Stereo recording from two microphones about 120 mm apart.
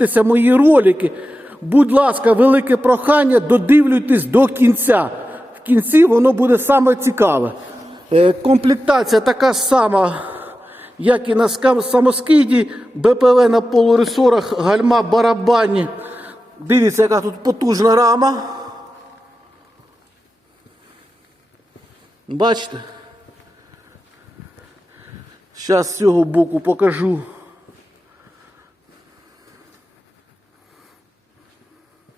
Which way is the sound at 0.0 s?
15° right (ahead or behind).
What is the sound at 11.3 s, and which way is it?
A man's voice, 5° right (ahead or behind).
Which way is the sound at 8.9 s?
Centre (ahead or behind).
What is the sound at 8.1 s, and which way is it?
Speech, 55° right (ahead or behind).